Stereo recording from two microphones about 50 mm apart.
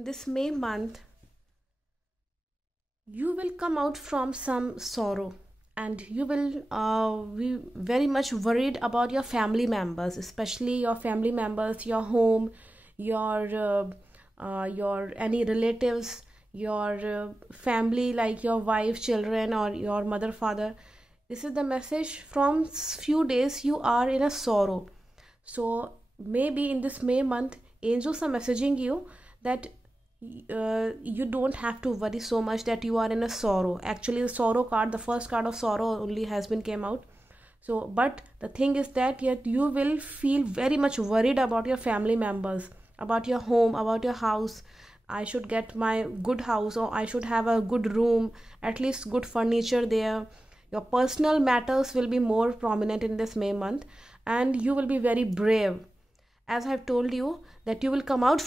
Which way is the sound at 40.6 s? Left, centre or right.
Centre.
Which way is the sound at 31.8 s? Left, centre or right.
Centre.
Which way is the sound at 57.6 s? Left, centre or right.
Centre.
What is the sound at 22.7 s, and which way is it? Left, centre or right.
Speech, centre.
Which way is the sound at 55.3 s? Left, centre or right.
Centre.